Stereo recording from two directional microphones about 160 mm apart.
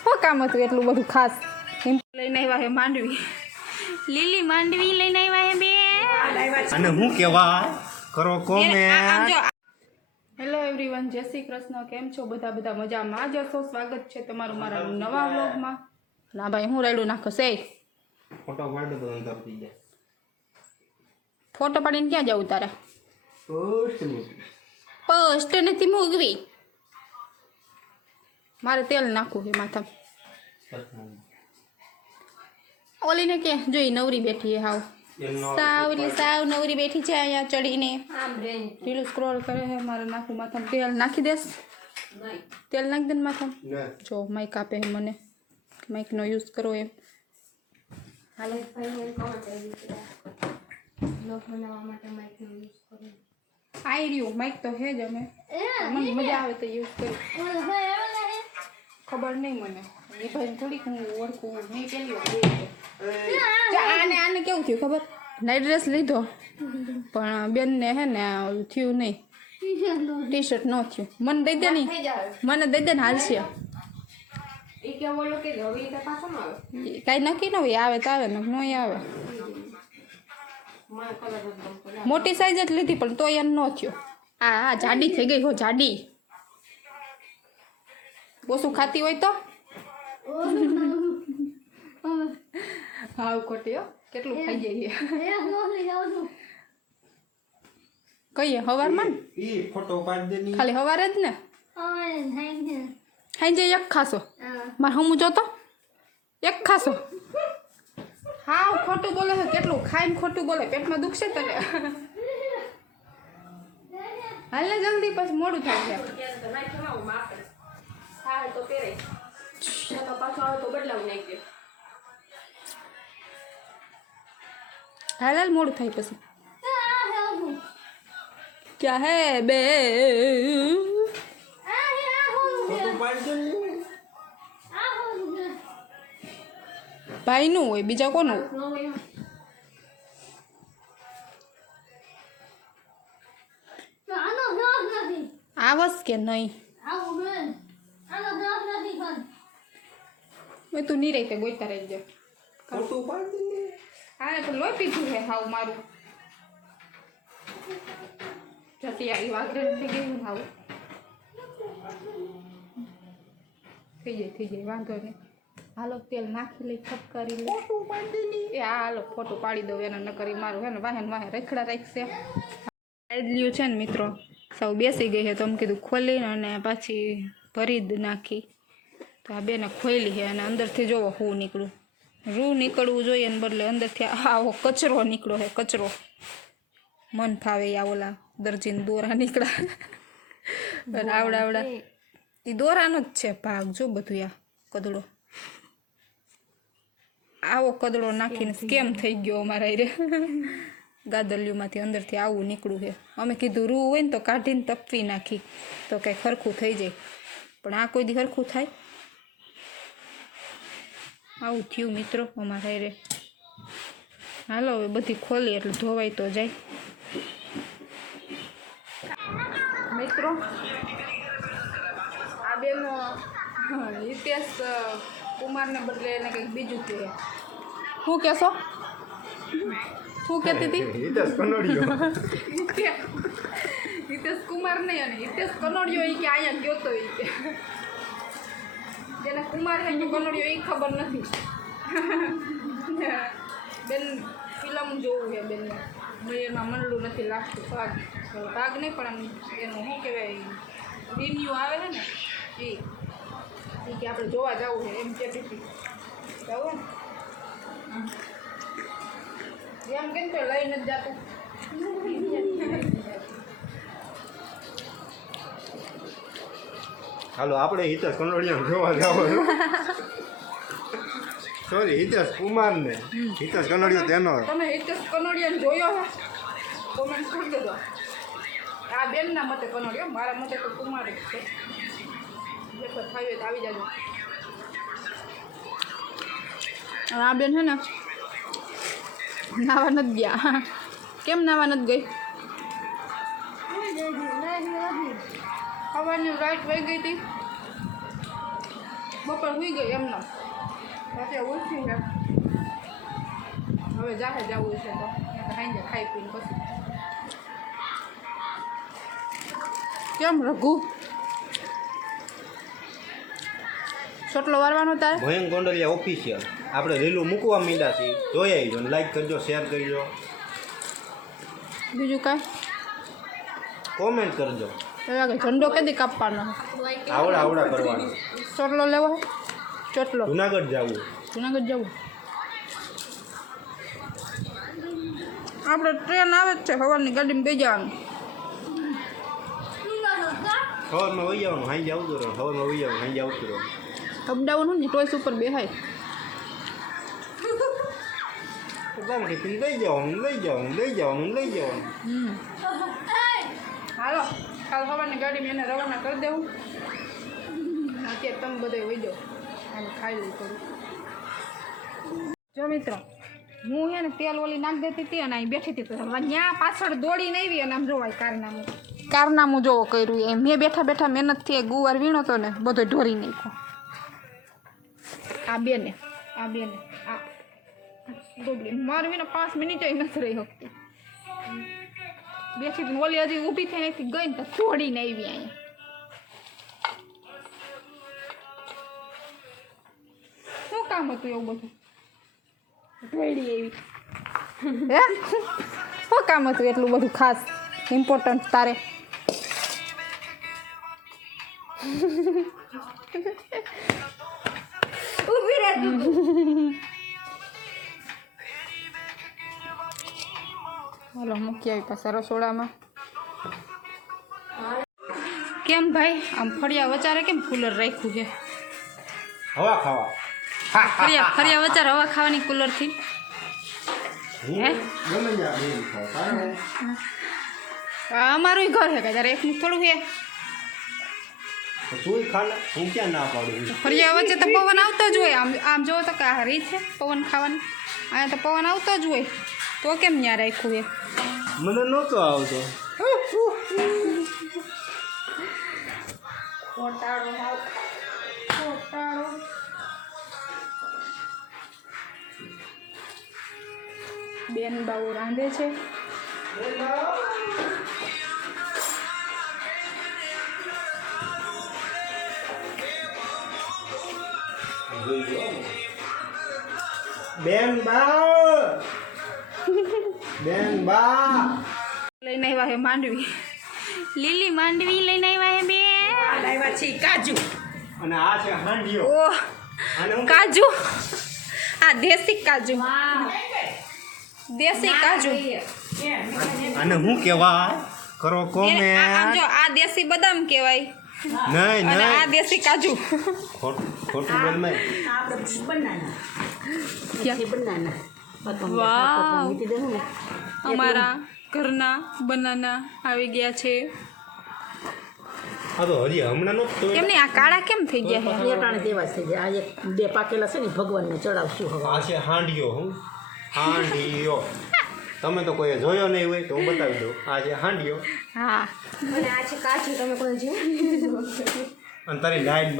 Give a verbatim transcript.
શું કામ હતું એટલું બધું ખાસ? લઈને આવ્યા હે માંડવી, લીલી માંડવી લઈને આવ્યા હે બે. અને હું કેવા કરો કોમેન્ટ. હેલો એવરીવન, જય શ્રી કૃષ્ણ. કેમ છો બધા? બધા મજામાં જ હશો. સ્વાગત છે તમારું મારા નવા વ્લોગમાં. ના ભાઈ હું રેડું નાખો છે. ફોટો પાડી દો અંદર થઈ જાય. ફોટો પાડીને ક્યાં જવું તારે? પોસ્ટ પોસ્ટ નથી મૂકવી. મારે તેલ નાખવું છે માથા. ઓલીને કે જોઈ નવરી બેઠી હાવ સાવરી સાવ નવરી બેઠી છે અહીંયા ચડીને રીલ સ્ક્રોલ કરે છે. મારે નાખું માથામાં તેલ. નાખી દેસ? તેલ નાખી દે ને માથામાં. જો માઇક આપે મને, માઇકનો યુઝ કરો એમ. હાલો આઈ રહ્યું માઇક તો હે જ. અમે મને મજા આવે તો યુઝ કરી. ખબર નહીં મને એ ભાઈ થોડીક હું ઓળખું નહીં. પેલી વાર આને આને કેવું થયું ખબર? નાઇટ ડ્રેસ લીધો પણ બેનને હે ને થયું નહીં, ટી શર્ટ ન થયું. મને દઈ દે નહીં, મને દઈ દે ને હાલશે. કાંઈ નક્કી ન હોય, આવે તો આવે ને નહીં આવે. મોટી સાઈઝ જ લીધી પણ તોય એમ ન થયું. હા હા જાડી થઈ ગઈ હો, જાડી. ઓછું ખાતી હોય તો હા ખોટી હો. કેટલું ખાઈ જઈએ કહીએ હવારમાં ને ખાલી હવારે જ ને. ખાઈ જાય એક ખાશો મારે હમું જોતો એક ખાશો. હા ખોટું બોલે છે. કેટલું ખાઈને ખોટું બોલે. પેટમાં દુખશે તને. હાલ ને જલ્દી પછી મોડું થાય છે. તો પહેરે પાછો આવે તો બદલાવું નાખી દે. હાલ હાલ મોડું થાય પછી. ક્યાં હે બે? ભાઈ નું હોય બીજા કોનું? આવસ કે નહીં? મેં તું નહીં રહી ગોઈતા રહી જાય. હા તો લોહી પીધું છે હાવ મારું. જતી આવી વાઘરે થઈ ગયું હાવ. થઈ જાય થઈ જાય વાંધો નહીં. હાલો તેલ નાખી લઈ, ખપકારી લઈ. એ હા હાલો ફોટો પાડી દઉં એના. ન કરી મારું હે ને વાહે વાહે રખડા રાખશે. આડલ્યું છે ને મિત્રો સૌ બેસી ગઈ છે તો એમ કીધું ખોલીને અને પાછી ભરી જ નાખી. તો આ બેને ખોલી છે અને અંદરથી જોવો હું નીકળું. રૂ નીકળવું જોઈએ ને બદલે અંદરથી આવો કચરો નીકળો છે. કચરો મન ફાવે આ ઓલા દરજીને દોરા નીકળ્યા આવડા આવડા. એ દોરાનો જ છે ભાગ. જો બધું આ કદડો આવો કદડો નાખીને કેમ થઈ ગયો અમારા રે ગાદલિયુંમાંથી અંદરથી આવું નીકળું છે. અમે કીધું રૂ હોય ને તો કાઢીને તપવી નાખી તો કંઈ ખરખું થઈ જાય. પણ આ કોઈ દી ખરખું થાય? આવું થયું મિત્રો અમારા રે. હાલો હવે બધી ખોલી એટલે ધોવાઈ તો જાય મિત્રો. આ બેનો હિતેશ કુમારને બદલે એને કંઈક બીજું કહે. શું કહેશો? શું કહેતી હતી? હિતેશ કુમાર નહીં અને હિતેશ કનોડિયો. એ કે અહીંયા ગયો તો એ કે જેને કુમાર છે કે કનોડિયો એ ખબર નથી. બેન ફિલ્મ જોવું છે બેનને. એમાં મનલું નથી લાગતું. ભાગ ભાગ નહીં પણ એનું શું કહેવાય રિન્યુ આવે છે ને એ એ કે આપણે જોવા જવું છે એમ કહેતી હતી. જવું ને એમ કેમ તો લઈને જ જતું. હાલો આપણે હિતેશ કનોડિયા જોવા જવાનું. સોરી હિતેશ કુમાર ને હિતેશ કનોડિયો તેનો. તમે હિતેશ કનોડિયા જોયો હે? કોમેન્ટ કરી દેજો. આ બેન ના મતે કનોડિયો, મારા મતે તો કુમાર જ છે. જે પર થાય તો આવી જાજો. આ બેન છે ને નાવા નથી ગયા. કેમ નાવા નથી ગઈ? સવારની રાઈટ વહી ગઈ હતી, બપોર સુઈ ગઈ એમના રાતે ઉઠી છે. હવે જાહે જવું છે તો ખાઈ ખાઈ પીને પછી. કેમ રઘુ ચોટલો વારવાનો તારે? ભયંક ગોંડલિયા ઓફિશિયલ આપણે લીલું મૂકવા માંડ્યા છીએ. જોઈ આવજો, લાઈક કરજો, શેર કરજો, બીજું કાંઈ કોમેન્ટ કરજો. ઝંડો કેદી કાપવાનો? આવડા આવડા કરવાનો. ચોટલો લેવો? ચોટલો જુનાગઢ જવું. જુનાગઢ જવું આપણે ટ્રેન આવે જ છે, સવારની ગાડીમાં બેસી જવાનું. સવારમાં વહી જવાનું, હાઈ આવતું રહે. સવારમાં વહી જવાનું, હાઈ આવતું રહે. અપડાઉન હોય ને ટોયસ ઉપર બેહાય. લઈ જવાનું લઈ જવાનું લઈ જવાનું લઈ જવાનું. હાલો કાલ સવારની ગાડીમાં એને રવાના કરી દેવું. અત્યારે તમે બધા વહી જાઓ, અને ખાઈ લઈ કરું. જો મિત્રો હું છે ને તેલ ઓલી નાખી દેતી હતી અને અહીં બેઠી હતી. ત્યાં પાછળ દોડીને આવી અને આમ જોવાય કારનામું કારનામું જોવો કર્યું એમ. મેં બેઠા બેઠા મહેનતથી ગુવાર વીણો હતો ને બધો ઢોરી નાખ્યો. આ બેને આ બેને આ મારું વિના પાંચ મિનિટ નથી રહી શકતી. બેઠી ઓલી હજી ઊભી થઈને ગઈ ને તો દોડીને આવી અહીંયા. શું કામ હતું એવું બધું? દોડી આવી. હે શું કામ હતું એટલું બધું ખાસ ઇમ્પોર્ટન્ટ તારે? ઊભી રહે. હાલો મૂકી આવી પાછા રસોડામાં. કેમ ભાઈ આમ ફળિયા વચારે કેમ કુલર રાખ્યું છે? હવા ખાવા. ફળિયા ફળિયા વચારે હવા ખાવાની કુલરથી. અમારું ઘર છે તારે એકનું થોડું છે. ફળિયા વચ્ચે તો પવન આવતો જ હોય. આમ આમ જોવો તો કે આ રીત છે પવન ખાવાની. અહીંયા તો પવન આવતો જ હોય તો કેમ ત્યાં રાખ્યું એ? મને નહોતો આવતો. ખોટાડો ખોટાડો. બેન બાઉ રાંધે છે. બેન બા બેન બા લઈને આવ્યા હે માંડવી. લીલી માંડવી લઈને આવ્યા હે બે. લાવ્યા છે કાજુ અને આ છે હાંડિયો. ઓ કાજુ, આ દેશી કાજુ. દેશી કાજુ અને હું કહેવાય કરો કોમેન્ટ. જો આ દેશી બદામ કહેવાય. નહીં નહીં આ દેશી કાજુ. ખોટું બોલ મે. આપણે બનાના ક્યાં બનાના? વાવ અમારા ઘરના બનાના આવી ગયા છે. આ તો હજી હમણાં નો તો કેમ નહીં આ કાળા કેમ થઈ ગયા છે? લેટાણે દેવા થઈ ગયા. આ એક બે પાકેલા છે ને ભગવાનને ચડાવશું હવે. આ છે હાંડિયો. હું હાંડિયો તમે તો કોઈ જોયો નહીં હોય તો હું બતાવી દઉં. આ છે હાંડિયો. હા અને આ છે કાજુ. તમે કોઈ જોયું? અને તારી લાઈન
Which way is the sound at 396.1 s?
Centre (ahead or behind).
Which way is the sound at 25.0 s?
20° left (ahead or behind).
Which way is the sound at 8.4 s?
5° left (ahead or behind).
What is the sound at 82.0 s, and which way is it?
A woman's voice, centre (ahead or behind).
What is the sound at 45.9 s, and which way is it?
A woman's voice, centre (ahead or behind).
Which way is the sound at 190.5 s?
35° left (ahead or behind).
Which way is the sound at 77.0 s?
5° left (ahead or behind).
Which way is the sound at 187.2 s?
50° left (ahead or behind).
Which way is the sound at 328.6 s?
5° right (ahead or behind).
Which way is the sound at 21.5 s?
10° left (ahead or behind).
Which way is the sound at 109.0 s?
15° right (ahead or behind).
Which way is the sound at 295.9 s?
5° right (ahead or behind).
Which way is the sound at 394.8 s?
5° left (ahead or behind).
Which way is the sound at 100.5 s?
10° left (ahead or behind).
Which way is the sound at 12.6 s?
5° left (ahead or behind).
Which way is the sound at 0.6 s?
25° right (ahead or behind).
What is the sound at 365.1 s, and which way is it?
A woman's voice, 5° right (ahead or behind).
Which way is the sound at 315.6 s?
15° right (ahead or behind).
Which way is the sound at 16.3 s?
5° left (ahead or behind).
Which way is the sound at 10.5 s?
5° right (ahead or behind).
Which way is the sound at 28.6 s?
15° left (ahead or behind).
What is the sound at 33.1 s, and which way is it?
A woman's voice, 5° left (ahead or behind).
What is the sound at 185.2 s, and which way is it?
Speech, 60° left (ahead or behind).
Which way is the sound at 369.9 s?
10° left (ahead or behind).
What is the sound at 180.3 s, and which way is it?
Speech, 20° left (ahead or behind).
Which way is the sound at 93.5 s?
10° right (ahead or behind).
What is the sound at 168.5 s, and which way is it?
A woman's voice, centre (ahead or behind).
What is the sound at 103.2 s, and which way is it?
Speech, 15° left (ahead or behind).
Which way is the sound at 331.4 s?
5° right (ahead or behind).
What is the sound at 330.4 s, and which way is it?
Speech, 20° right (ahead or behind).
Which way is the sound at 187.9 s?
55° left (ahead or behind).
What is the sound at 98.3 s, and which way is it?
Speech, 5° left (ahead or behind).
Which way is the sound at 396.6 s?
25° right (ahead or behind).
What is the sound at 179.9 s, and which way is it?
A woman's voice, 5° left (ahead or behind).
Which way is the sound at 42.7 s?
Centre (ahead or behind).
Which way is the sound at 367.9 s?
20° left (ahead or behind).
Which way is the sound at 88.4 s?
15° left (ahead or behind).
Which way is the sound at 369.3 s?
5° right (ahead or behind).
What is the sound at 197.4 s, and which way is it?
A woman's voice, 35° left (ahead or behind).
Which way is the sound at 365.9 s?
15° left (ahead or behind).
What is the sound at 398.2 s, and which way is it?
A woman's voice, 10° right (ahead or behind).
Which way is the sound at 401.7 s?
5° right (ahead or behind).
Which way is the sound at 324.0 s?
15° right (ahead or behind).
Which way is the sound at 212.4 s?
30° left (ahead or behind).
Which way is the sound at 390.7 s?
5° right (ahead or behind).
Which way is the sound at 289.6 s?
20° left (ahead or behind).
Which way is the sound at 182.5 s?
30° left (ahead or behind).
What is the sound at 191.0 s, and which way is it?
Speech, 35° left (ahead or behind).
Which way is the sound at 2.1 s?
10° left (ahead or behind).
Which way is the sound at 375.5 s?
15° left (ahead or behind).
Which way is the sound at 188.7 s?
35° left (ahead or behind).